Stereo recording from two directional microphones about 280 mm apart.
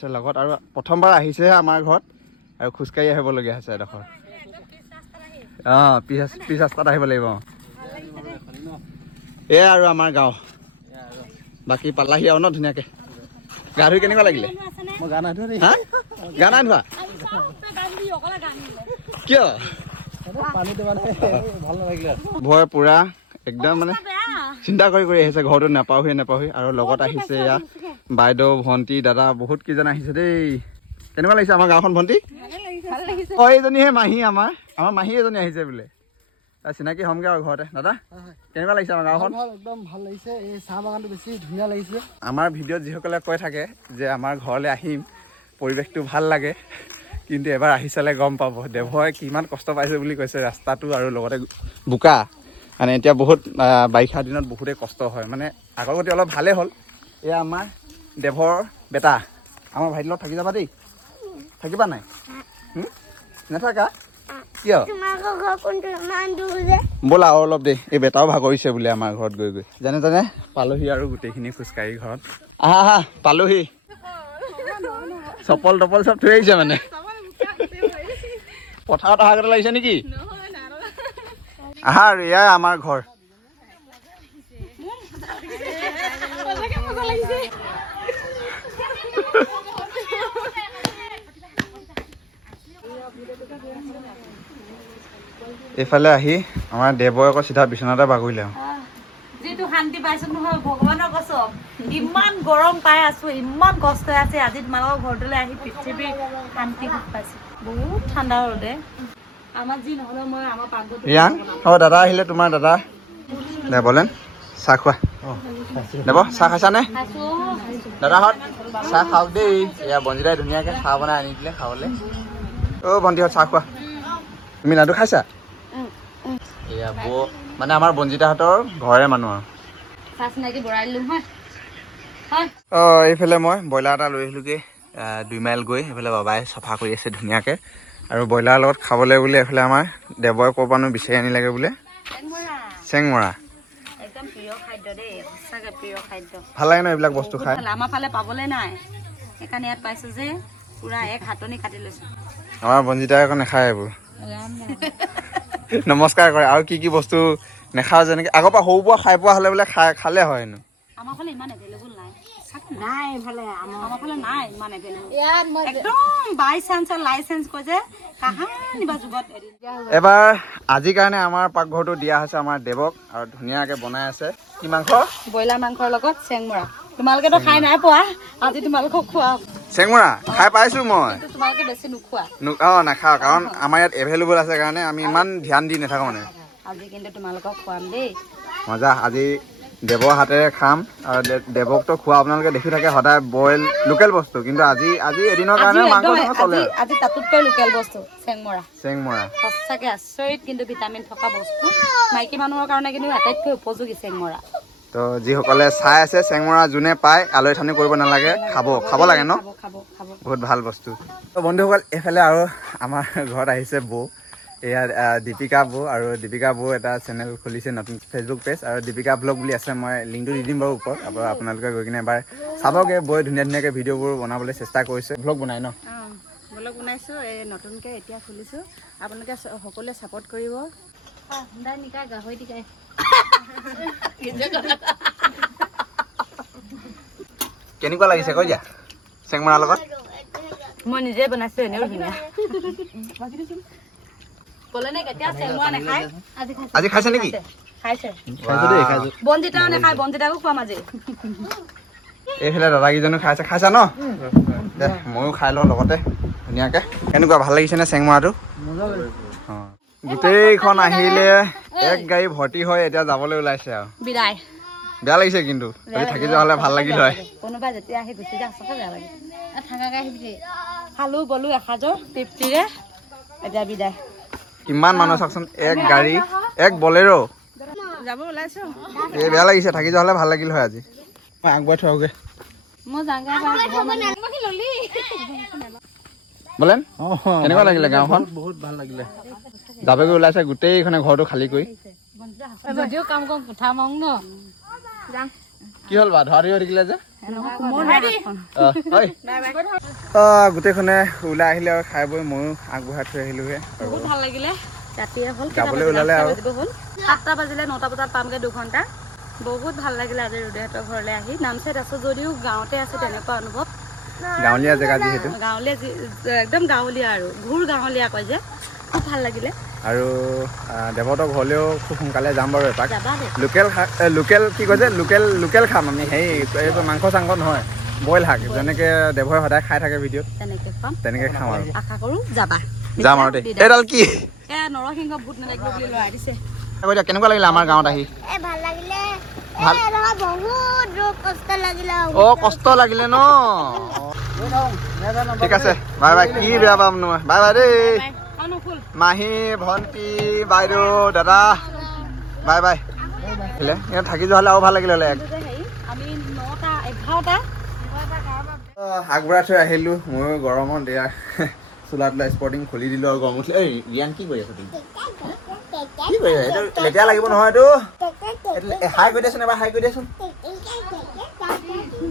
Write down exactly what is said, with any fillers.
লগত আৰু প্ৰথমবাৰ আহিছেহে আমাৰ ঘৰত আৰু খোজকাঢ়ি আহিবলগীয়া হৈছে এডোখৰ অঁ পিছ পিছ ৰাস্তাত আহিব লাগিব এয়া আৰু আমাৰ গাঁও বাকী পালাহি আৰু ন ধুনীয়াকৈ গা ধুই কেনেকুৱা লাগিলে মই গা নাই ধোৱা হা গা নাই ধোৱা কিয় ভয় পুৰা একদম মানে চিন্তা কৰি কৰি আহিছে ঘৰটো নাপাওহি নাপাওহি আৰু লগত আহিছে এয়া বাইদেউ ভণ্টি দাদা বহুত কেইজন আহিছে দেই কেনেকুৱা লাগিছে আমাৰ গাঁওখন ভণ্টি অঁ এইজনীহে মাহী আমাৰ আমাৰ মাহী এজনী আহিছে বোলে চিনাকি হ'মগে আৰু ঘৰতে দাদা কেনেকুৱা লাগিছে আমাৰ গাঁওখন একদম ভাল লাগিছে এই চাহ বাগানটো বেছি ধুনীয়া লাগিছে আমাৰ ভিডিঅ'ত যিসকলে কৈ থাকে যে আমাৰ ঘৰলৈ আহিম পৰিৱেশটো ভাল লাগে কিন্তু এবাৰ আহি চালে গম পাব দেৱই কিমান কষ্ট পাইছে বুলি কৈছে ৰাস্তাটো আৰু লগতে বোকা মানে এতিয়া বহুত বাৰিষা দিনত বহুতেই কষ্ট হয় মানে আগৰ গতি অলপ ভালেই হ'ল এয়া আমাৰ দেৱৰ বেটা আমাৰ ভাইটিৰ লগত থাকি যাবা দেই থাকিবা নাই নাথাকা কিয় ব'লা আৰু অলপ দেই এই বেটাও ভাগৰিছে বোলে আমাৰ ঘৰত গৈ গৈ যেনে তেনে পালোহি আৰু গোটেইখিনি খোজকাঢ়ি ঘৰত আহা আহা পালোহি চপল তপল চব থৈ আহিছে মানে পথাৰত অহা কথা লাগিছে নেকি আহা আৰু এয়াই আমাৰ ঘৰ এইফালে আহি আমাৰ দেৱই আকৌ চিধা বিচনাতে বাগৰিলে যিটো শান্তি পাইছো নহয় ভগৱানৰ কসম ইমান গৰম পাই আছো ইমান কষ্ট আছে আজি তোমালোকৰ ঘৰটোলৈ আহি পৃথিৱীৰ শান্তি পাইছো বহুত ঠাণ্ডা ৰ'দে আমাৰ যি নহ'লেও মই আমাৰ পাকঘৰটো ৰিয়ান অঁ দাদা আহিলে তোমাৰ দাদা দেৱলেন চাহ খোৱা দেৱ চাহ খাইছানে দাদাহঁত চাহ খাওক দেই এয়া বঞ্জিতাই ধুনীয়াকৈ চাহ বনাই আনি দিলে খাবলৈ অ' ভণ্টিহঁত চাহ খোৱা তুমি লাডু খাইছা এয়া বৌ মানে আমাৰ বঞ্জিতাহঁতৰ ঘৰে মানুহ আৰু অঁ এইফালে মই ব্ৰইলাৰ এটা লৈ আহিলোঁগৈ দুই মাইল গৈ এইফালে বাবাই চফা কৰি আছে ধুনীয়াকৈ আৰু ব্ৰইলাৰৰ লগত খাবলৈ বোলে এইফালে আমাৰ দেৱই ক'ৰ পৰানো বিচাৰি আনি লাগে বোলে চেংমৰা একদম প্ৰিয় খাদ্য দেই সঁচাকৈ প্ৰিয় খাদ্য ভাল লাগে ন এইবিলাক বস্তু খাই আমাৰ ফালে পাবলৈ নাই সেইকাৰণে ইয়াত পাইছোঁ যে পুৰা এক হাতনি কাটি লৈছোঁ আমাৰ বঞ্জিতাই আকৌ নাখায় এইবোৰ নমস্কাৰ কৰে আৰু কি কি বস্তু নাখাওঁ যেনেকৈ আগৰ পৰা সৰু পৰা খাই পোৱা হ'লে বোলে খাই খালে হয় নো আমাৰ ফালে ইমান এভেইলেবল নাই নাই এইফালে আমাৰ ফালে নাই ইমান এভেইলেবল একদম বাই চান্সৰ লাইচেঞ্চ কৈ যে কাহানিবা যুগত এবাৰ আজিৰ কাৰণে আমাৰ পাকঘৰটো দিয়া হৈছে আমাৰ দেৱক আৰু ধুনীয়াকৈ বনাই আছে কি মাংস ব্ৰইলাৰ মাংসৰ লগত চেংমৰা তোমালোকেতো খাই নাই পোৱা আজি তোমালোকক খোৱাম চেংমৰা খাই পাইছোঁ মই তোমালোকে বেছি নোখোৱা অঁ নাখাওঁ কাৰণ আমাৰ ইয়াত এভেইলেবল আছে কাৰণে আমি ইমান ধ্যান দি নাথাকোঁ মানে কিন্তু তোমালোকক খুৱাম দেই মজা আজি দেৱৰ হাতেৰে খাম আৰু দেৱকটো খোৱা আপোনালোকে দেখি থাকে সদায় বইল লোকেল বস্তু কিন্তু আজি আজি এদিনৰ কাৰণে মাংস চলে আজি তাতোতকৈ লোকেল বস্তু চেংমৰা চেংমৰা সঁচাকে আচৰিত কিন্তু ভিটামিন থকা বস্তু মাইকী মানুহৰ কাৰণে কিন্তু আটাইতকৈ উপযোগী চেংমৰা তো যিসকলে চাই আছে চেংমৰা যোনে পায় আলৈ ঠানি কৰিব নালাগে খাব খাব লাগে ন বহুত ভাল বস্তু তো বন্ধুসকল এফালে আৰু আমাৰ ঘৰত আহিছে বৌ এয়া দীপিকা বৌ আৰু দীপিকা বৌ এটা চেনেল খুলিছে নতুন ফেচবুক পেজ আৰু দীপিকা ব্লগ বুলি আছে মই লিংকটো দি দিম বাৰু ওপৰত আৰু আপোনালোকে গৈ কিনে এবাৰ চাবগে বৌ ধুনীয়া ধুনীয়াকৈ ভিডিঅ'বোৰ বনাবলৈ চেষ্টা কৰিছে ব্লগ বনাই ন ব্লগ বনাইছোঁ এই নতুনকৈ এতিয়া খুলিছোঁ আপোনালোকে সকলোৱে ছাপোৰ্ট কৰিব নিকা গাহৰি টিকাই কেনেকুৱা লাগিছে কৈ যা চেংমৰাৰ লগত মই নিজে বনাইছোঁ এনেও ধুনীয়া আজি খাইছে নেকি বনজিতাও নাখায় বনজিতাকো খুৱাম আজি এইফালে দাদাকেইজনো খাইছে খাইছা ন দে ময়ো খাই লওঁ লগতে ধুনীয়াকৈ কেনেকুৱা ভাল লাগিছে নে চেংমৰাটো অঁ গোটেইখন আহিলে এক গাড়ী ভৰ্তি হৈ এতিয়া যাবলৈ ওলাইছে আৰু বিদায় বেয়া লাগিছে কিন্তু থাকি যোৱা হ'লে ভাল লাগিল হয় কোনোবা যেতিয়া আহি গুচি যায় সঁচাকৈ বেয়া লাগে থাকাকৈ আহিবি খালো বলো এসাঁজৰ তৃপ্তিৰে এতিয়া বিদায় কিমান মানুহ চাওকচোন এক গাড়ী এক বলেৰো যাব ওলাইছো এই বেয়া লাগিছে থাকি যোৱা হ'লে ভাল লাগিল হয় আজি মই আগবঢ়াই থওঁগে মই জাংগা বলেন কেনেকুৱা লাগিলে গাঁওখন বহুত ভাল লাগিলে যাবগৈ ওলাইছে গোটেইখনে ঘৰটো খালী কৰি যদিও কাম কম কথা মং ন কি হ'ল বা ধৰা ধৰি হৈ থাকিলে যে গোটেইখনে ওলাই আহিলে আৰু খাই বৈ ময়ো আগবঢ়াই থৈ আহিলোগে বহুত ভাল লাগিলে ৰাতিয়ে হ'ল যাবলৈ ওলালে আৰু সাতটা বাজিলে নটা বজাত পামগৈ দুঘণ্টা বহুত ভাল লাগিলে আজি ৰুদেহঁতৰ ঘৰলৈ আহি নামচাইত আছো যদিও গাঁৱতে আছো তেনেকুৱা অনুভৱ গাঁৱলীয়া জেগা যিহেতু গাঁৱলীয়া একদম গাঁৱলীয়া আৰু ঘূৰ গাঁৱলীয়া কয় যে খুব ভাল লাগিলে আৰু দেৱতৰ ঘৰলেও খুব সোনকালে যাম বাৰু এপাক লোকেল শাক লোকেল কি কয় যে লোকেল লোকেল খাম আমি সেই মাংস চাংস নহয় বইল শাক যেনেকৈ দেৱই সদায় খাই থাকে ভিডিঅ'ত তেনেকৈ খাম তেনেকৈ খাম আৰু আশা কৰোঁ যাবা যাম আৰু দেই এইডাল কি এ নৰসিংহ ভূত নালাগিব বুলি লৈ আহিছে কেনেকুৱা লাগিলে আমাৰ গাঁৱত আহি ভাল লাগিলে বহুত কষ্ট লাগিলে অ কষ্ট লাগিলে ন ঠিক আছে বাই বাই কি বেয়া পাম নহয় বাই বাই দেই মাহী ভণ্টি বাইদেউ দাদা বাই বাই ইয়াত থাকি যোৱা হ'লে আৰু ভাল লাগিলে হ'লে আগবঢ়াই থৈ আহিলোঁ ময়ো গৰমত এয়া চোলাত লৈ স্পৰ্টিং খুলি দিলোঁ আৰু গৰম উঠিলে এই ৰিয়ান কি কৰি আছ তুমি কি কৰি আছ এইটো লেতেৰা লাগিব নহয় এইটো হাই কৰি দিয়াচোন এবাৰ হাই কৰি দিয়াচোন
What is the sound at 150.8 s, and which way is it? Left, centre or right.
Speech, centre.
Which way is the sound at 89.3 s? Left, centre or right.
Centre.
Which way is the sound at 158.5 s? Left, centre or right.
Centre.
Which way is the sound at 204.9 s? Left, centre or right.
Centre.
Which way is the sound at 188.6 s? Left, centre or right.
Centre.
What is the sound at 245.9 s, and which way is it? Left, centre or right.
Speech, centre.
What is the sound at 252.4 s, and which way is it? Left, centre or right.
Speech, centre.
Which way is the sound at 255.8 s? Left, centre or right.
Centre.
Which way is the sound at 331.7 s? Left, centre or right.
Centre.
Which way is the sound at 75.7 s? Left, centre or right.
Left.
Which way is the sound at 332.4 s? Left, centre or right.
Right.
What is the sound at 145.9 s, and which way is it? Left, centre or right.
Speech, centre.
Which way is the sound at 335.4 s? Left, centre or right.
Centre.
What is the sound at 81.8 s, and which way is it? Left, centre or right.
Speech, centre.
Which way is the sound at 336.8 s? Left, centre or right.
Centre.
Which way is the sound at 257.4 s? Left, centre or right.
Centre.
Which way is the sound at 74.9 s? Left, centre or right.
Centre.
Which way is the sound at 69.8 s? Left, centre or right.
Centre.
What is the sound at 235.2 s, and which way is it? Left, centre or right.
Chicken, centre.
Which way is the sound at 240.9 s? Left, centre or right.
Centre.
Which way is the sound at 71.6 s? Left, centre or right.
Centre.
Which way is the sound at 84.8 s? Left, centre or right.
Centre.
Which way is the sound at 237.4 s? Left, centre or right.
Centre.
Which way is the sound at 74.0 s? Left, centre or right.
Centre.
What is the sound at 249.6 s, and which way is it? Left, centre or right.
Speech, left.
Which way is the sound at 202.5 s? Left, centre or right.
Centre.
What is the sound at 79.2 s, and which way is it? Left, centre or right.
A man's voice, left.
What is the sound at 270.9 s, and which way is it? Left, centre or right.
Speech, centre.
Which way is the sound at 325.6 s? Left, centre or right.
Centre.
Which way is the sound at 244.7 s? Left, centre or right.
Centre.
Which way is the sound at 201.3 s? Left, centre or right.
Left.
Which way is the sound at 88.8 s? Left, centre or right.
Left.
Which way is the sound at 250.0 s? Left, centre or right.
Centre.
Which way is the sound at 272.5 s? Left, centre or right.
Centre.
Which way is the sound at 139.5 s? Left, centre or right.
Centre.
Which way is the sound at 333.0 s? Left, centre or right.
Centre.